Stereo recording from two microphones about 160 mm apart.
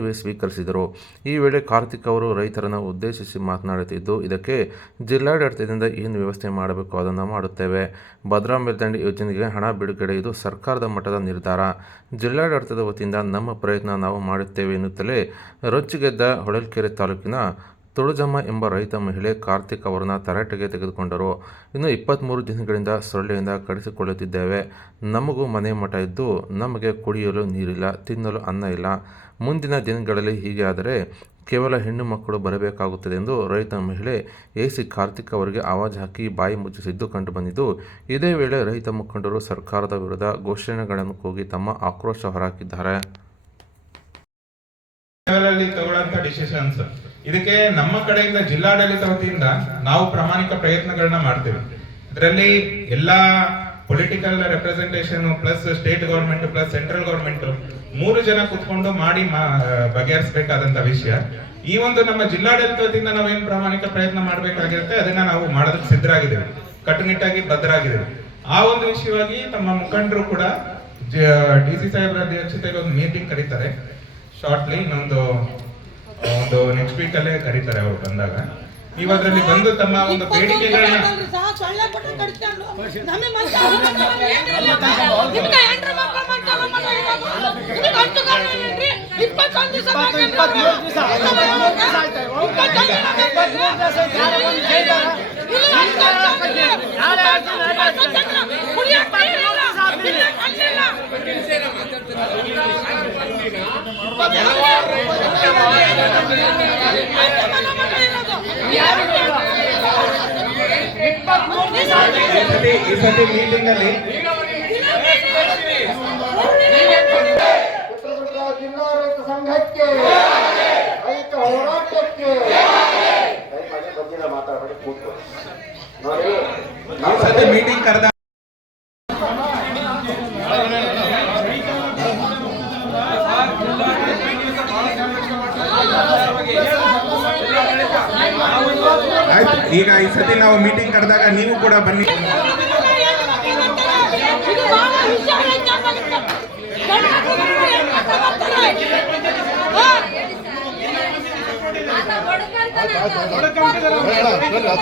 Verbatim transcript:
ಸ್ವೀಕರಿಸಿದರು. ಈ ವೇಳೆ ಕಾರ್ತಿಕ್ ಅವರು ರೈತರನ್ನು ಉದ್ದೇಶಿಸಿ ಮಾತನಾಡುತ್ತಿದ್ದು, ಇದಕ್ಕೆ ಜಿಲ್ಲಾಡಳಿತದಿಂದ ಏನು ವ್ಯವಸ್ಥೆ ಮಾಡಬೇಕು ಅದನ್ನು ಮಾಡುತ್ತೇವೆ. ಭದ್ರಾ ಮೇಲ್ದಂಡೆ ಯೋಜನೆಗೆ ಹಣ ಬಿಡುಗಡೆ ಇದು ಸರ್ಕಾರದ ಮಟ್ಟದ ನಿರ್ಧಾರ. ಜಿಲ್ಲಾಡಳಿತದ ವತಿಯಿಂದ ನಮ್ಮ ಪ್ರಯತ್ನ ನಾವು ಮಾಡುತ್ತೇವೆ ಎನ್ನುತ್ತಲೇ ರೊಚ್ಚಿಗೆದ್ದ ಹೊಳಲ್ಕೆರೆ ತಾಲೂಕಿನ ತುಳಜಮ್ಮ ಎಂಬ ರೈತ ಮಹಿಳೆ ಕಾರ್ತಿಕ್ ಅವರನ್ನು ತರಾಟೆಗೆ ತೆಗೆದುಕೊಂಡರು. ಇನ್ನು ಇಪ್ಪತ್ತ್ಮೂರು ದಿನಗಳಿಂದ ಸೊಳ್ಳೆಯಿಂದ ಕಡಿಸಿಕೊಳ್ಳುತ್ತಿದ್ದೇವೆ. ನಮಗೂ ಮನೆ ಮಠ ಇದ್ದು ನಮಗೆ ಕುಡಿಯಲು ನೀರಿಲ್ಲ, ತಿನ್ನಲು ಅನ್ನ ಇಲ್ಲ. ಮುಂದಿನ ದಿನಗಳಲ್ಲಿ ಹೀಗೆ ಆದರೆ ಕೇವಲ ಹೆಣ್ಣು ಮಕ್ಕಳು ಬರಬೇಕಾಗುತ್ತದೆ ಎಂದು ರೈತ ಮಹಿಳೆ ಎ ಸಿ ಕಾರ್ತಿಕ್ ಅವರಿಗೆ ಆವಾಜ್ ಹಾಕಿ ಬಾಯಿ ಮುಚ್ಚಿಸಿದ್ದು ಕಂಡುಬಂದಿದ್ದು, ಇದೇ ವೇಳೆ ರೈತ ಮುಖಂಡರು ಸರ್ಕಾರದ ವಿರುದ್ಧ ಘೋಷಣೆಗಳನ್ನು ಕೂಗಿ ತಮ್ಮ ಆಕ್ರೋಶ ಹೊರಹಾಕಿದ್ದಾರೆ. ಇದಕ್ಕೆ ನಮ್ಮ ಕಡೆಯಿಂದ ಜಿಲ್ಲಾಡಳಿತ ವತಿಯಿಂದ ನಾವು ಪ್ರಾಮಾಣಿಕ ಪ್ರಯತ್ನಗಳನ್ನ ಮಾಡ್ತೇವೆ. ಇದರಲ್ಲಿ ಎಲ್ಲಾ political representation plus state government plus central government ಮೂರು ಜನ ಕುತ್ಕೊಂಡು ಮಾಡಿ ಬಗೆಹರಿಸಬೇಕಾದಂತ ವಿಷಯ. ಈ ಒಂದು ನಮ್ಮ ಜಿಲ್ಲಾಡಳಿತ ವತಿಯಿಂದ ನಾವೇನ್ ಪ್ರಾಮಾಣಿಕ ಪ್ರಯತ್ನ ಮಾಡ್ಬೇಕಾಗಿರುತ್ತೆ ಅದನ್ನ ನಾವು ಮಾಡೋದಕ್ಕೆ ಸಿದ್ಧರಾಗಿದ್ದೇವೆ, ಕಟ್ಟುನಿಟ್ಟಾಗಿ ಬದ್ಧರಾಗಿದ್ದೇವೆ. ಆ ಒಂದು ವಿಷಯವಾಗಿ ತಮ್ಮ ಮುಖಂಡರು ಕೂಡ ಡಿ ಸಿ ಸಾಹೇಬ್ರ ಅಧ್ಯಕ್ಷತೆಗೆ ಒಂದು ಮೀಟಿಂಗ್ ಕರೀತಾರೆ ಶಾರ್ಟ್ಲಿ, ಇನ್ನೊಂದು ಒಂದು ನೆಕ್ಸ್ಟ್ ವೀಕ್ ಅಲ್ಲೇ ಕರೀತಾರೆ ಅವರು ಬಂದಾಗ. ನೀವು ಅದರಲ್ಲಿ ಬಂದು ತಮ್ಮ ಒಂದು ಬೇಡಿಕೆಗಳನ್ನ ಈ ಸತಿ ಮೀಟಿಂಗ್ ಅಲ್ಲಿ ಜಿಲ್ಲಾ ರೈತ ಸಂಘಕ್ಕೆ ರೈತ ಹೋರಾಟಕ್ಕೆ ಮಾತಾಡಿ ಕೂತು ನೋಡಿ ನಾವು ಸತಿ ಮೀಟಿಂಗ್ ಕರೆದ ಈಗ ಈ ಸತಿ ನಾವು ಮೀಟಿಂಗ್ ಕರೆದಾಗ ನೀವು ಕೂಡ ಬನ್ನಿ.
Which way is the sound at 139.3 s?
65° right (ahead or behind).